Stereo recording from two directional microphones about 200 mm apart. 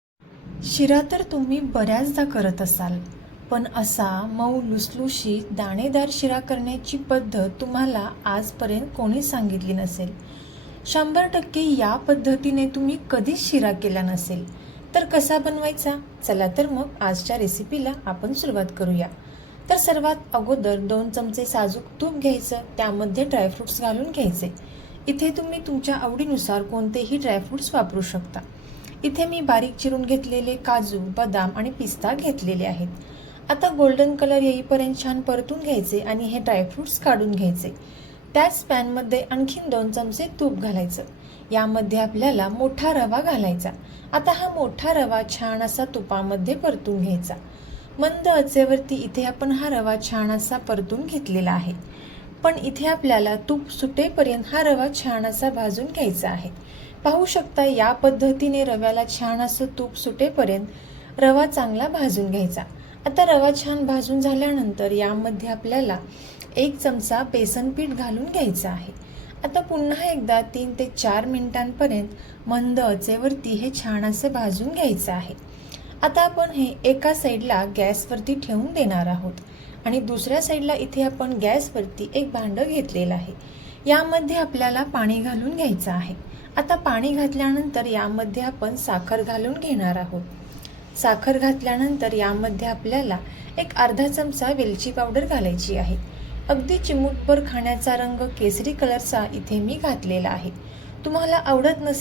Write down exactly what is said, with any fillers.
शिरा तर तुम्ही बऱ्याचदा करत असाल, पण असा मऊ लुसलुशीत दाणेदार शिरा करण्याची पद्धत तुम्हाला आजपर्यंत कोणी सांगितली नसेल. शंभर टक्के या पद्धतीने तुम्ही कधीच शिरा केला नसेल. तर कसा बनवायचा? चला तर मग आजच्या रेसिपीला आपण सुरुवात करूया. तर सर्वात अगोदर दोन चमचे साजूक तूप घ्यायचं, त्यामध्ये ड्रायफ्रूट्स घालून घ्यायचे. इथे तुम्ही तुमच्या आवडीनुसार कोणतेही ड्रायफ्रूट्स वापरू शकता. इथे मी बारीक चिरून घेतलेले काजू, बदाम आणि पिस्ता घेतलेले आहेत. आता गोल्डन कलर येईपर्यंत छान परतून घ्यायचे आणि हे ड्रायफ्रूट्स काढून घ्यायचे. त्याच पॅनमध्ये आणखीन दोन चमचे तूप घालायचं. यामध्ये आपल्याला मोठा रवा घालायचा. आता हा मोठा रवा छान असा तुपामध्ये परतून घ्यायचा. मंद आचेवरती इथे आपण हा रवा छान असा परतून घेतलेला आहे. पण इथे आपल्याला तूप सुटेपर्यंत हा रवा छान असा भाजून घ्यायचा आहे. पाहू शकता या पद्धतीने रव्याला छान असं तूप सुटेपर्यंत रवा चांगला भाजून घ्यायचा. आता रवा छान भाजून झाल्यानंतर यामध्ये आपल्याला एक चमचा बेसन पीठ घालून घ्यायचं आहे. आता पुन्हा एकदा तीन ते चार मिनिटांपर्यंत मंद आचेवरती हे छान असं भाजून घ्यायचं आहे. आता आपण हे एका साईडला गॅसवरती ठेवून देणार आहोत आणि दुसऱ्या साईडला इथे आपण गॅसवरती एक भांडं घेतलेलं आहे. यामध्ये आपल्याला पाणी घालून घ्यायचं आहे. आता पाणी घातल्यानंतर यामध्ये आपण साखर घालून घेणार आहोत. साखर घातल्यानंतर यामध्ये आपल्याला एक अर्धा चमचा वेलची पावडर घालायची आहे. अगदी चिमूटभर खाण्याचा रंग केसरी कलरचा इथे मी घातलेला आहे. तुम्हाला आवडत नसेल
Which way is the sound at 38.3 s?
40° right (ahead or behind).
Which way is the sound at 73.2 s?
40° right (ahead or behind).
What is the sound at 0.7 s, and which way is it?
A woman's voice, 40° right (ahead or behind).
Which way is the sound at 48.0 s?
35° right (ahead or behind).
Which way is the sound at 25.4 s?
40° right (ahead or behind).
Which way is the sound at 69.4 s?
40° right (ahead or behind).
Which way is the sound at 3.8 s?
35° right (ahead or behind).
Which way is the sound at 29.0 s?
35° right (ahead or behind).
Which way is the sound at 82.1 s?
35° right (ahead or behind).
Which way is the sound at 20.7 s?
35° right (ahead or behind).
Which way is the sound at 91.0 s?
40° right (ahead or behind).